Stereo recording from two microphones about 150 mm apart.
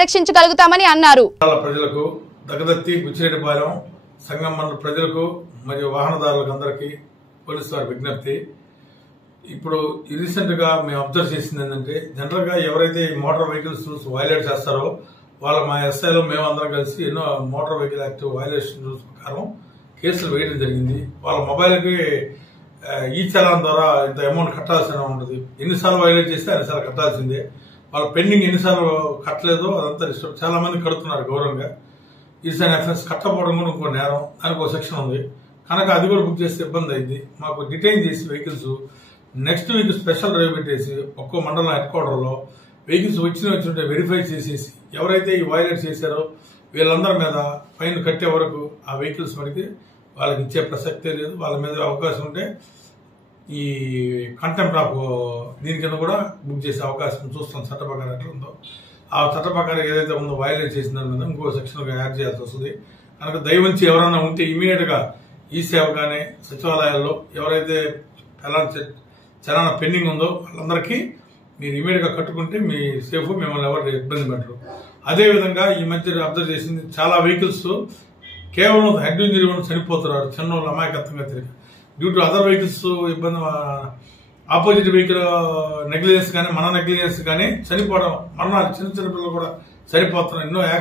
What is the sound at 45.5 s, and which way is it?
A man's voice, 15° left (ahead or behind).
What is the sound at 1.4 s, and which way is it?
A man's voice, 15° left (ahead or behind).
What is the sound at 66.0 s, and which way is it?
A man's voice, 15° left (ahead or behind).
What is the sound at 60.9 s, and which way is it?
A man's voice, 10° left (ahead or behind).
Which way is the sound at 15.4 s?
15° left (ahead or behind).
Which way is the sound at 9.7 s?
15° left (ahead or behind).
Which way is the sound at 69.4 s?
10° left (ahead or behind).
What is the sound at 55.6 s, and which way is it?
A man's voice, 10° left (ahead or behind).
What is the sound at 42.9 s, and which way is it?
A man's voice, 10° left (ahead or behind).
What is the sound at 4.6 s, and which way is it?
A man's voice, 15° left (ahead or behind).